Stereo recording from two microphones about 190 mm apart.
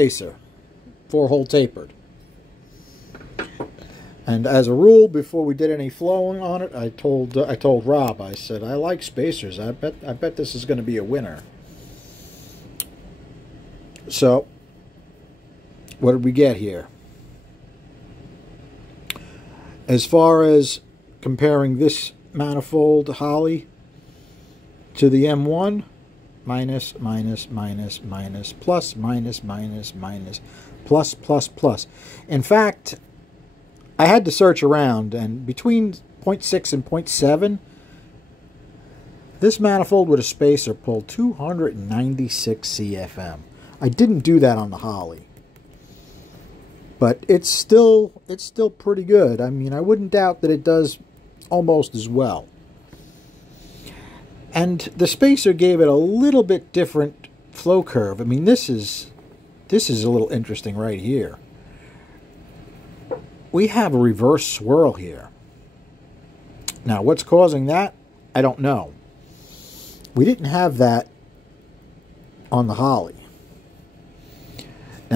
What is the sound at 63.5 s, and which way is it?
Speech, 5° left (ahead or behind).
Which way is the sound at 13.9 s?
Centre (ahead or behind).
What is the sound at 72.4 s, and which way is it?
Speech, 15° left (ahead or behind).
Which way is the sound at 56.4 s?
5° left (ahead or behind).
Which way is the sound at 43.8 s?
15° left (ahead or behind).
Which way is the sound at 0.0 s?
15° left (ahead or behind).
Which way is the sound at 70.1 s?
20° left (ahead or behind).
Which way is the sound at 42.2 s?
5° right (ahead or behind).